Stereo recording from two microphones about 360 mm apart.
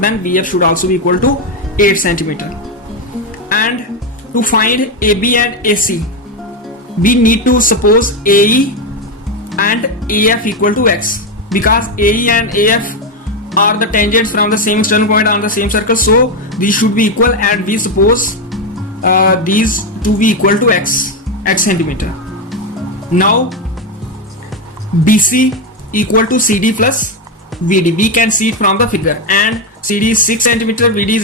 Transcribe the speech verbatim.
then B F should also be equal to eight centimeter. And to find A B and A C, we need to suppose A E and A F equal to X, because A E and A F are the tangents from the same external point on the same circle, so these should be equal, and we suppose uh, these to be equal to X, X centimeter. Now B C equal to C D plus V D, we can see it from the figure, and C D is six centimeter, V D is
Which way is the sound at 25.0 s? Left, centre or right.
Left.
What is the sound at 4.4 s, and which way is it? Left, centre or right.
Speech, left.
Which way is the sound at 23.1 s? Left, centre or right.
Left.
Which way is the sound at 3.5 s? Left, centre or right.
Left.